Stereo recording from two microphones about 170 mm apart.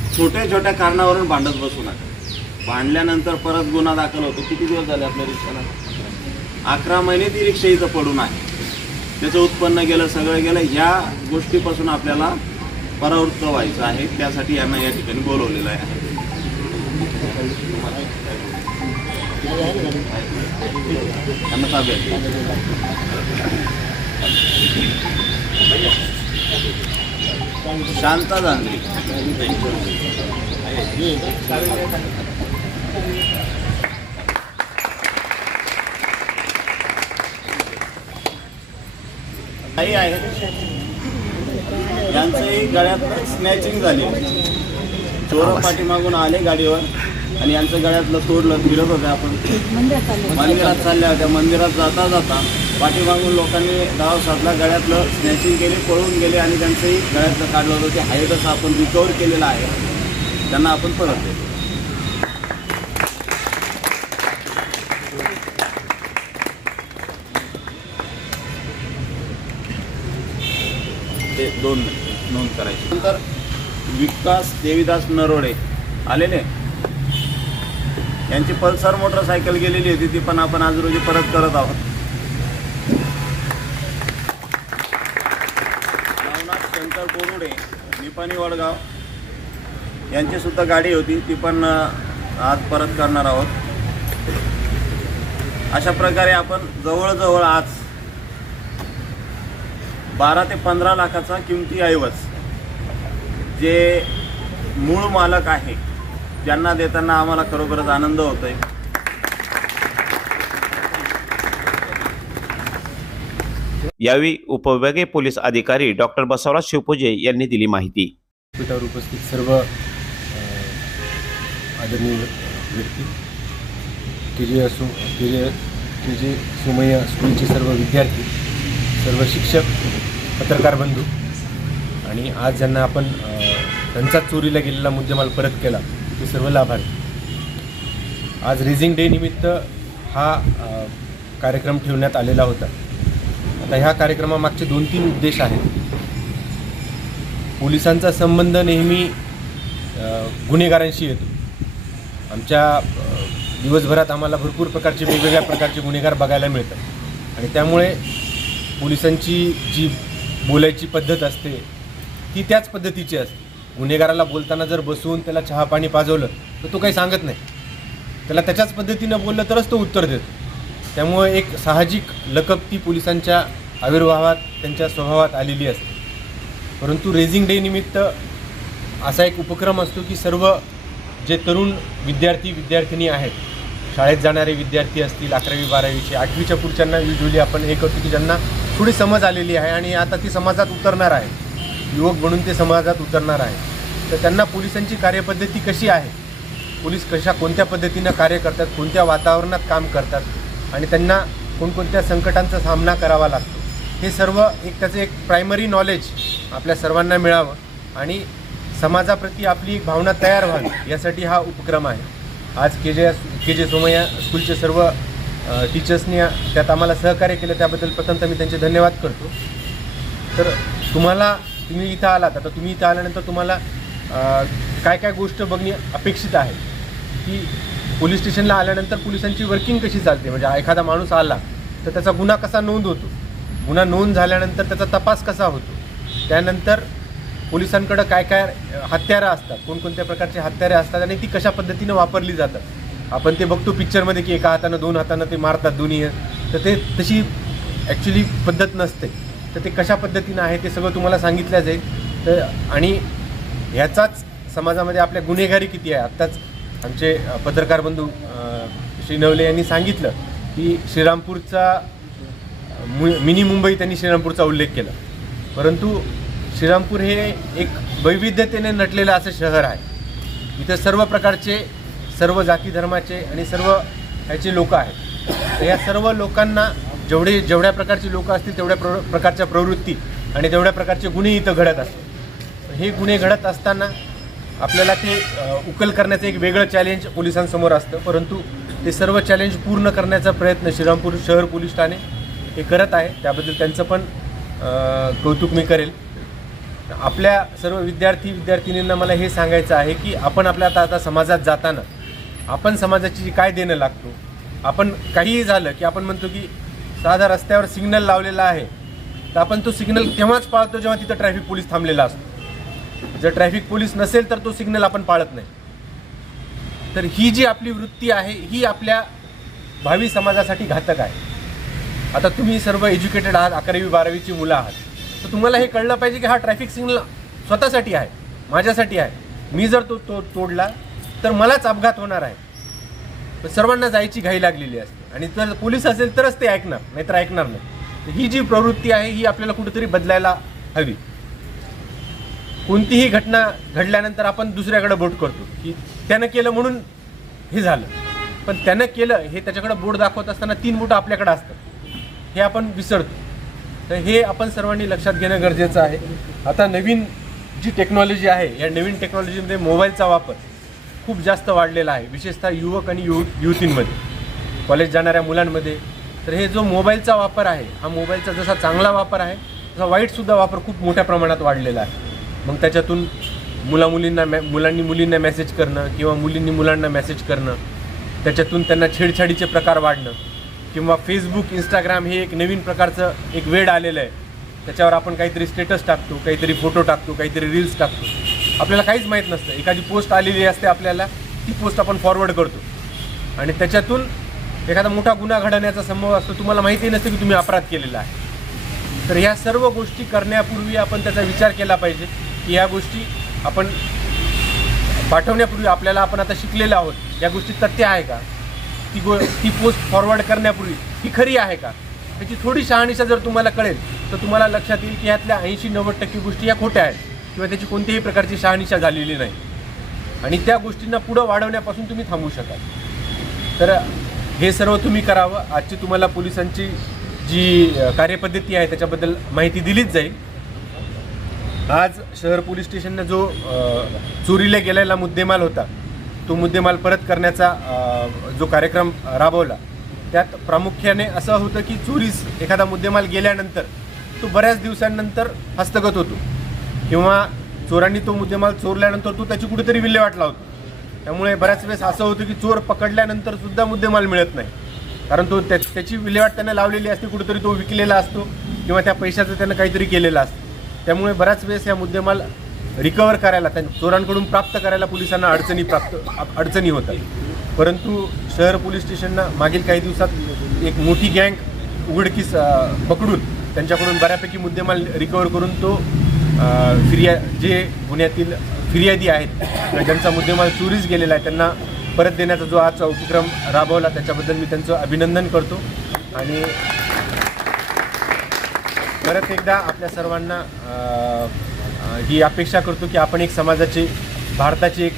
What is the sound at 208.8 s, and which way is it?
Speech, centre (ahead or behind).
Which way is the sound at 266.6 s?
5° right (ahead or behind).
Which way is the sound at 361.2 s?
Centre (ahead or behind).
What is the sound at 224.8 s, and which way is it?
Speech, centre (ahead or behind).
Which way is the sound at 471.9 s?
Centre (ahead or behind).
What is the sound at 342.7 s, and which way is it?
A man's voice, centre (ahead or behind).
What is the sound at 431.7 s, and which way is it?
Speech, centre (ahead or behind).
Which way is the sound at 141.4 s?
Centre (ahead or behind).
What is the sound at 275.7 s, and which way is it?
A man's voice, 5° right (ahead or behind).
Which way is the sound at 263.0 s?
Centre (ahead or behind).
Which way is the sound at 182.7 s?
5° left (ahead or behind).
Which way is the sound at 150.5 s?
Centre (ahead or behind).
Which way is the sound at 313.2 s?
5° right (ahead or behind).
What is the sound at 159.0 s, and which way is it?
A man's voice, centre (ahead or behind).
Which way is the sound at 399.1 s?
Centre (ahead or behind).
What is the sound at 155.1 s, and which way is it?
A man's voice, 15° right (ahead or behind).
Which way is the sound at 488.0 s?
40° right (ahead or behind).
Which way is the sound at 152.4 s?
Centre (ahead or behind).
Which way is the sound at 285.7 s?
Centre (ahead or behind).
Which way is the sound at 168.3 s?
Centre (ahead or behind).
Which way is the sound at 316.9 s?
Centre (ahead or behind).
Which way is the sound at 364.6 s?
Centre (ahead or behind).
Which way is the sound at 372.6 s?
Centre (ahead or behind).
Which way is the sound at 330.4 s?
Centre (ahead or behind).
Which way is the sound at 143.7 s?
Centre (ahead or behind).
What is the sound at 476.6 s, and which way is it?
Speech, centre (ahead or behind).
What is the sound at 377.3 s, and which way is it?
Speech, centre (ahead or behind).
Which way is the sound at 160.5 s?
Centre (ahead or behind).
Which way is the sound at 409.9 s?
Centre (ahead or behind).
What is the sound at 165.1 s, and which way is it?
A man's voice, centre (ahead or behind).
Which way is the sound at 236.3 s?
Centre (ahead or behind).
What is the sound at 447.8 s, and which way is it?
A man's voice, centre (ahead or behind).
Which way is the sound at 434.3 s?
Centre (ahead or behind).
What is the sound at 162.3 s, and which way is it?
A man's voice, centre (ahead or behind).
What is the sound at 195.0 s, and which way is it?
Speech, centre (ahead or behind).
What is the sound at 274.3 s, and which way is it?
A man's voice, 5° right (ahead or behind).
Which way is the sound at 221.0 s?
Centre (ahead or behind).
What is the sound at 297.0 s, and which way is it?
Speech, centre (ahead or behind).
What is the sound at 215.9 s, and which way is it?
Speech, centre (ahead or behind).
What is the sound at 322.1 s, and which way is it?
A man's voice, centre (ahead or behind).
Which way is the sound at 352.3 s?
Centre (ahead or behind).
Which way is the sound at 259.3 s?
Centre (ahead or behind).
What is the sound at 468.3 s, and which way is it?
A man's voice, centre (ahead or behind).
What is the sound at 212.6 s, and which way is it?
Speech, 5° right (ahead or behind).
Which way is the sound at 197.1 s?
Centre (ahead or behind).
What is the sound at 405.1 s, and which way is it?
A man's voice, centre (ahead or behind).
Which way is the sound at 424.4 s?
Centre (ahead or behind).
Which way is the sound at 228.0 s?
Centre (ahead or behind).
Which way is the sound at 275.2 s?
15° right (ahead or behind).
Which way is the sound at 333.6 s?
Centre (ahead or behind).